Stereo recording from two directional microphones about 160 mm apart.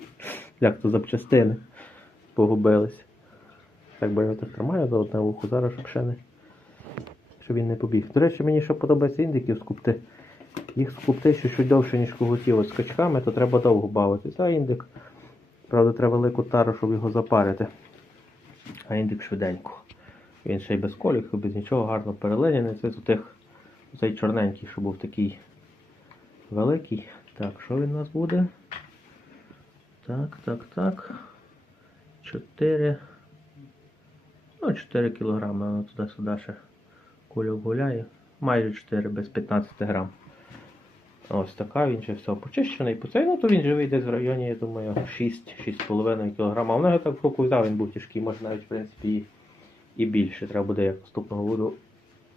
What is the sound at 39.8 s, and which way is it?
Speech, 15° left (ahead or behind).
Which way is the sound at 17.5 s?
10° left (ahead or behind).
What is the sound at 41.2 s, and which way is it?
Speech, 5° left (ahead or behind).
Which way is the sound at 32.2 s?
Centre (ahead or behind).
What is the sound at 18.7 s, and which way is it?
Speech, 15° left (ahead or behind).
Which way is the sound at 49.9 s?
10° left (ahead or behind).